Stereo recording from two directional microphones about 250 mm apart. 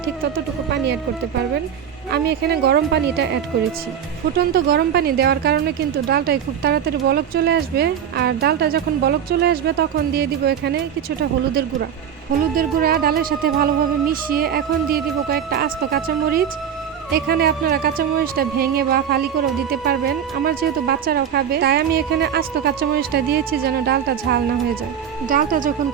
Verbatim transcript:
ঠিক ততটুকু পানি অ্যাড করতে পারবেন। আমি এখানে গরম পানিটা অ্যাড করেছি। ফুটন্ত গরম পানি দেওয়ার কারণে কিন্তু ডালটায় খুব তাড়াতাড়ি বলক চলে আসবে। আর ডালটা যখন বলক চলে আসবে তখন দিয়ে দিব এখানে কিছুটা হলুদের গুঁড়া। হলুদের গুঁড়া ডালের সাথে ভালোভাবে মিশিয়ে এখন দিয়ে দিব কয়েকটা আস্ত কাঁচামরিচ। এখানে আপনারা কাঁচামরিচটা ভেঙে বা ফালি করেও দিতে পারবেন। আমার যেহেতু বাচ্চারাও খাবে তাই আমি এখানে আস্ত কাঁচামরিচটা দিয়েছি যেন ডালটা ঝাল না হয়ে যায়। ডালটা যখন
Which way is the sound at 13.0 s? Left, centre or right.
Right.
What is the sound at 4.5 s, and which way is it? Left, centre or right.
Speech, right.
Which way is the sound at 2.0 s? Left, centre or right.
Right.